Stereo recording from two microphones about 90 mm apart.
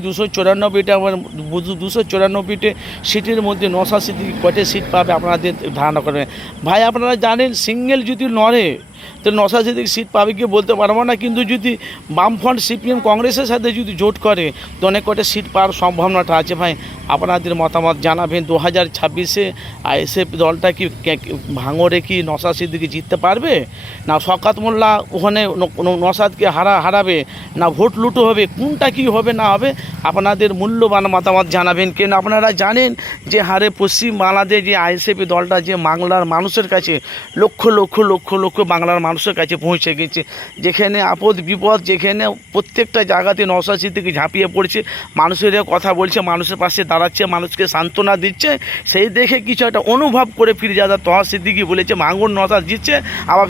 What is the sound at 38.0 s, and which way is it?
Speech, 15° right (ahead or behind).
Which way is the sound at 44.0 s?
25° right (ahead or behind).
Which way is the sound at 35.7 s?
35° right (ahead or behind).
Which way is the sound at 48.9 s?
25° right (ahead or behind).